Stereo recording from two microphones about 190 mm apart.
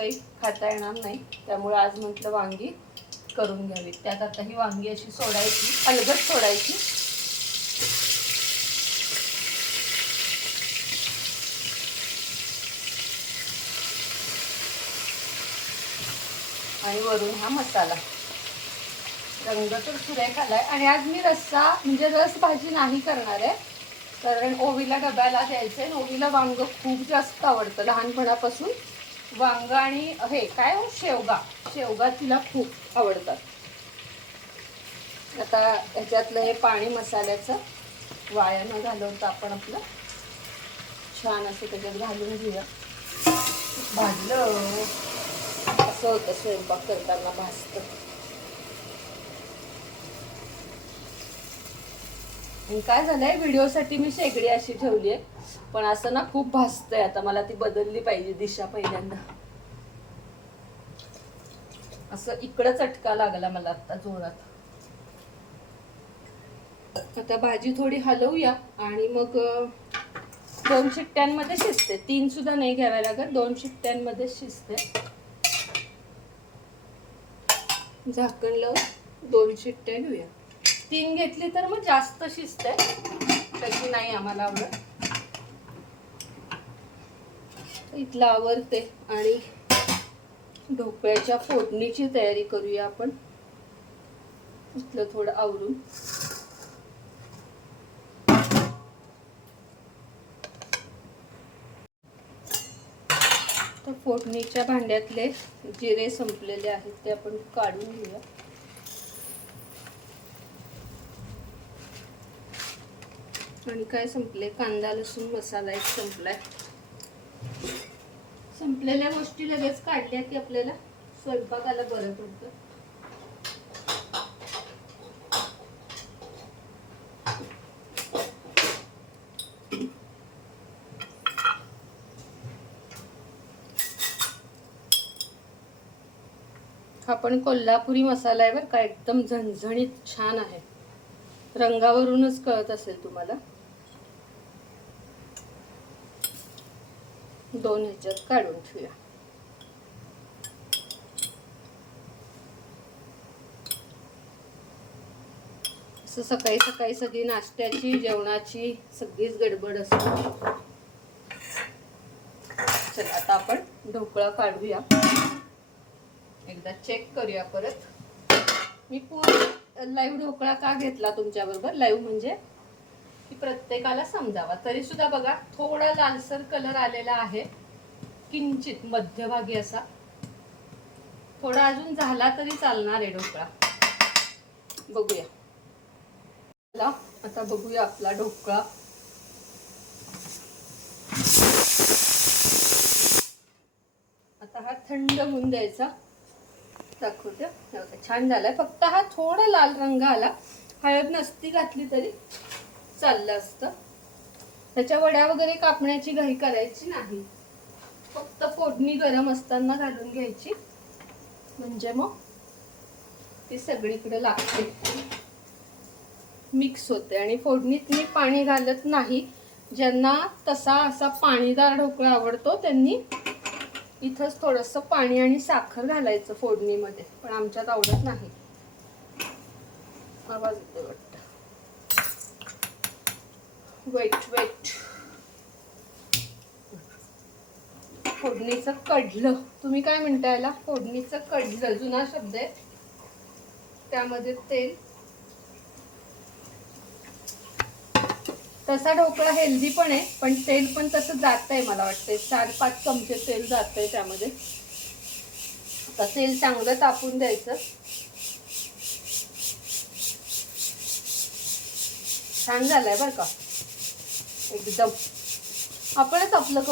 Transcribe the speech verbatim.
काही खाता येणार नाही, त्यामुळे आज म्हटलं वांगी करून घ्यावी. त्यात आता ही वांगी अशी सोडायची, अलगद सोडायची. आणि वरून हा मसाला. रंग तर सुरेख आलाय. आणि आज मी रस्सा म्हणजे रस भाजी नाही करणार आहे, कारण ओवीला डब्याला द्यायचं आहे. ओवीला वांग खूप जास्त आवडतं लहानपणापासून. वांग आणि हे काय हो शेवगा शेवगा तिला खूप आवडतात. आता ह्याच्यातलं हे पाणी मसाल्याचं वाया न घालवता आपण आपलं छान असं त्याच्यात घालून घेऊया. भाजलं असं होतं स्वयंपाक करताना, भाजतं. काय झालंय, व्हिडिओसाठी मी शेगडी अशी ठेवली आहे, पण असं ना खूप भाजतंय. आता मला ती बदलली पाहिजे दिशा. पहिल्यांदा असं इकडं चटका लागला मला आता जोरात. आता भाजी थोडी हलवूया आणि मग दोन शिट्ट्यांमध्ये शिजते. तीन सुद्धा नाही घ्याव्या लागत, दोन शिट्ट्यांमध्ये शिजते. झाकण लावून दोन शिट्ट्या घेऊया. तीन घेतली तर मग जास्त शिजते, तशी नाही आम्हाला आवडत. इथलं आवरते आणि ढोकळ्याच्या फोडणीची तयारी करूया आपण. इथलं थोडं आवरून तर फोडणीच्या भांड्यातले जिरे संपलेले आहेत ते आपण काढून घेऊया. आणि काय संपले, कांदा लसूण मसाला एक संपलाय. संपलेल्या गोष्टी लगेच काढल्या की आपल्याला स्वयंपाकाला बरं पडतं. हा पण कोल्हापुरी मसाला आहे बरं का, एकदम झणझणीत छान आहे. रंगावरूनच कळत असेल तुम्हाला. दोन ह्याच्यात काढून ठेवूया. असं सकाळी सकाळी सगळी नाश्त्याची जेवणाची सगळीच गडबड असते. चला आता आपण ढोकळा काढूया. एकदा चेक करूया परत. मी पूर्ण लाईव्ह ढोकळा का घेतला तुमच्या बरोबर, लाईव्ह म्हणजे की प्रत्येकाला समजावा. तरी सुद्धा बघा थोडा लालसर कलर आलेला आहे, किंचित मध्यभागी असा. थोडा अजून झाला तरी चालणार आहे ढोकळा. बघूया. चला आता बघूया आपला ढोकळा. आता हा थंड होऊन द्यायचा. दाखवते छान झालाय. फक्त हा थोडा लाल रंग आला, हळद नसती घातली तरी चाललं असतं. त्याच्या वड्या वगैरे कापण्याची घाई करायची नाही, फक्त फोडणी गरम असताना घालून घ्यायची, म्हणजे मग ती सगळीकडे लागते, मिक्स होते. आणि फोडणीत मी पाणी घालत नाही. ज्यांना तसा असा पाणीदार ढोकळा आवडतो त्यांनी इथंच थोडंसं पाणी आणि साखर घालायचं फोडणीमध्ये, पण आमच्यात आवडत नाही. आवाज येतो वाटतं. वेट वेट फोडणीचं कढलं, तुम्ही काय म्हणता याला? फोडणीचं कढलं जुना शब्द आहे. त्यामध्ये तेल. तसा ढोकळा हेल्दी पण आहे, पण तेल पण तसं जात आहे मला वाटतंय. चार पाच चमचे तेल जात आहे त्यामध्ये. आता तेल चांगलं तापून द्यायचं. छान झालंय बरं का एकदम. आपणच आपलं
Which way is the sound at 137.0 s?
25° right (ahead or behind).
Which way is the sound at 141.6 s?
35° right (ahead or behind).